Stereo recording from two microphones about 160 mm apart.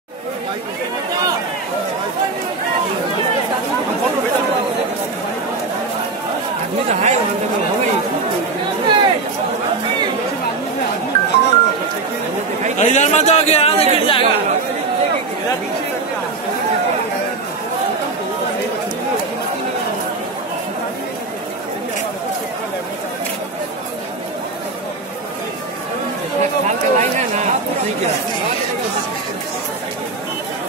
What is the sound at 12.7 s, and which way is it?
A man's voice, 50° left (ahead or behind).